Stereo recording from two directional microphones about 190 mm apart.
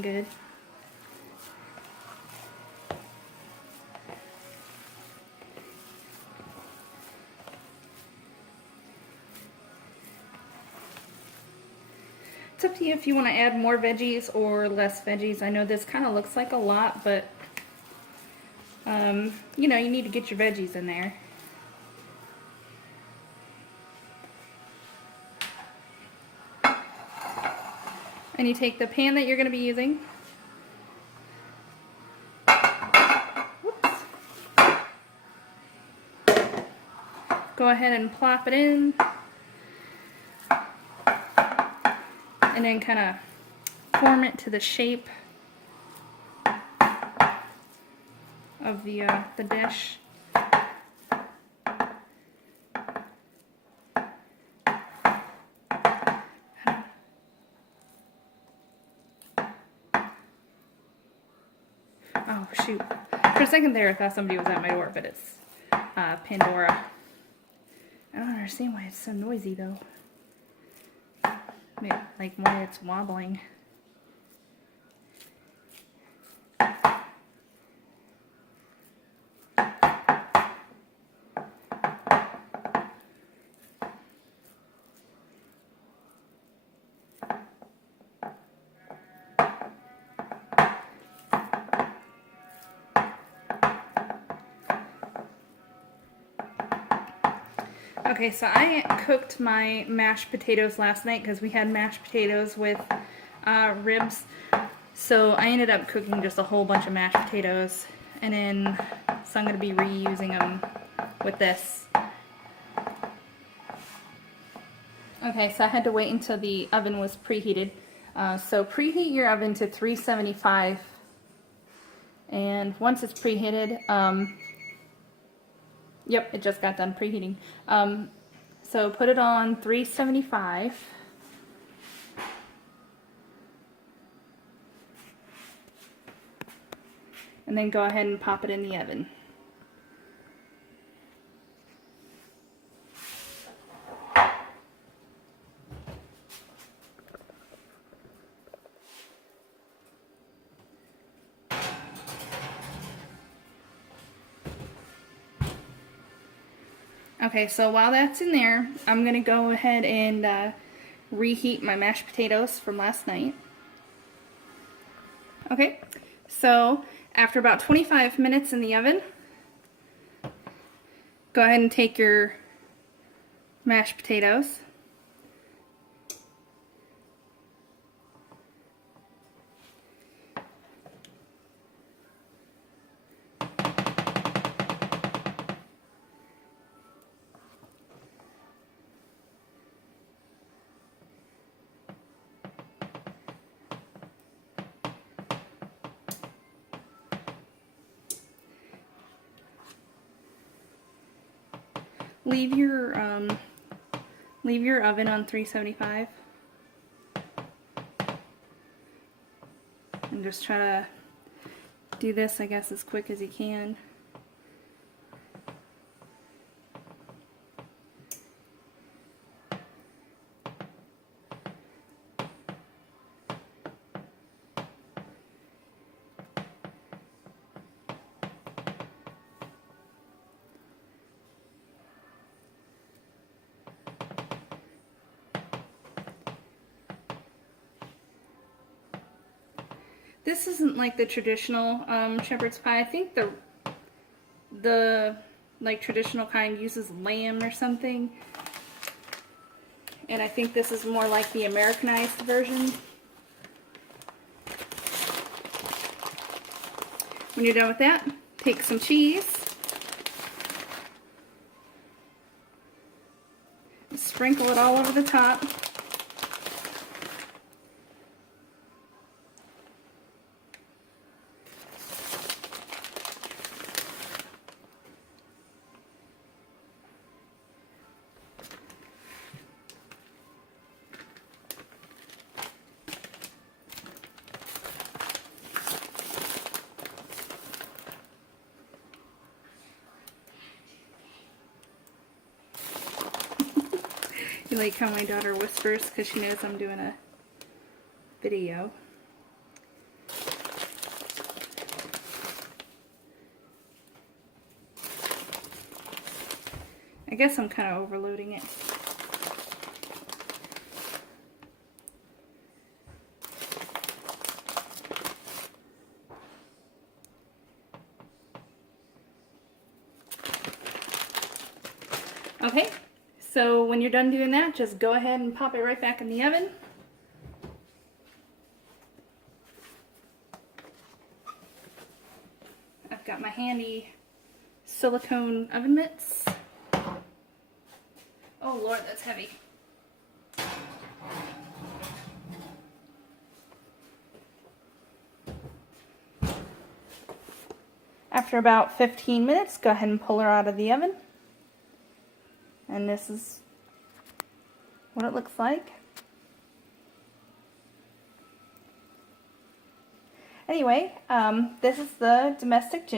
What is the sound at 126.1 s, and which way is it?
A woman's voice, 20° left (ahead or behind).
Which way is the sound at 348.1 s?
5° left (ahead or behind).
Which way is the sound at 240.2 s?
50° right (ahead or behind).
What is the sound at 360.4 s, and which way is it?
Speech, centre (ahead or behind).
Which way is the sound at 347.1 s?
25° right (ahead or behind).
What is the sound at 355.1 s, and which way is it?
Speech, centre (ahead or behind).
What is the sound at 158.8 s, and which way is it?
Speech, 45° right (ahead or behind).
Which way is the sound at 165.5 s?
40° right (ahead or behind).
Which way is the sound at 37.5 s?
55° left (ahead or behind).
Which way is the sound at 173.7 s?
50° right (ahead or behind).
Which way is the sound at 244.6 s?
55° right (ahead or behind).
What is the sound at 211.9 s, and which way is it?
Speech, 50° right (ahead or behind).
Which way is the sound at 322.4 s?
35° right (ahead or behind).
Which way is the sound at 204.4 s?
50° right (ahead or behind).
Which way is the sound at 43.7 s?
50° left (ahead or behind).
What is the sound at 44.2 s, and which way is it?
Speech, 55° left (ahead or behind).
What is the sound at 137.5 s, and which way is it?
Speech, 25° right (ahead or behind).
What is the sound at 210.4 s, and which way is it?
Speech, 50° right (ahead or behind).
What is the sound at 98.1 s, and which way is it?
Speech, 55° left (ahead or behind).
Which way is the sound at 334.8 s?
45° right (ahead or behind).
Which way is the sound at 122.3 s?
20° left (ahead or behind).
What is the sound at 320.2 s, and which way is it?
Crumpling, 35° right (ahead or behind).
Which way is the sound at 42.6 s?
55° left (ahead or behind).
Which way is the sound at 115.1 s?
25° left (ahead or behind).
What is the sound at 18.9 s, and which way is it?
A woman's voice, 55° left (ahead or behind).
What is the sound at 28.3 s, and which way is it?
Speech, 45° left (ahead or behind).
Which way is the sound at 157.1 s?
45° right (ahead or behind).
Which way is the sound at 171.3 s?
50° right (ahead or behind).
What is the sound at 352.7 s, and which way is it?
Speech, 15° left (ahead or behind).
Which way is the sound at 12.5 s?
55° left (ahead or behind).